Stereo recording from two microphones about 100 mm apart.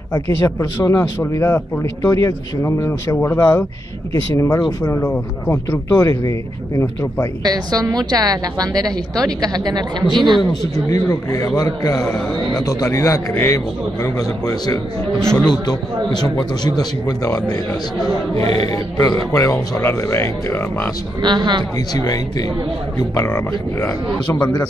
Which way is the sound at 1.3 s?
25° left (ahead or behind).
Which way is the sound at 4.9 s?
15° left (ahead or behind).